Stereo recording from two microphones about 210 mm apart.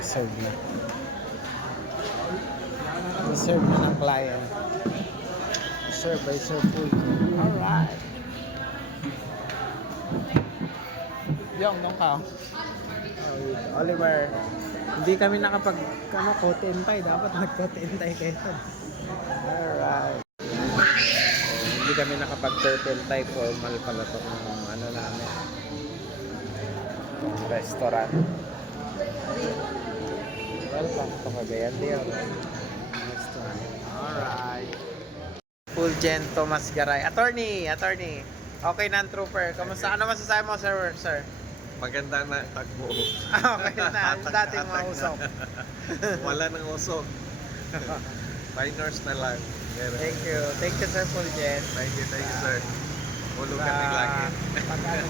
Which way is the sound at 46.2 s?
15° left (ahead or behind).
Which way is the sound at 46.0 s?
Centre (ahead or behind).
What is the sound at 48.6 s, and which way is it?
Speech, 15° left (ahead or behind).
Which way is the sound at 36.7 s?
5° right (ahead or behind).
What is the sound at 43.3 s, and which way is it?
Speech, 5° right (ahead or behind).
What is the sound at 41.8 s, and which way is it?
Speech, 10° left (ahead or behind).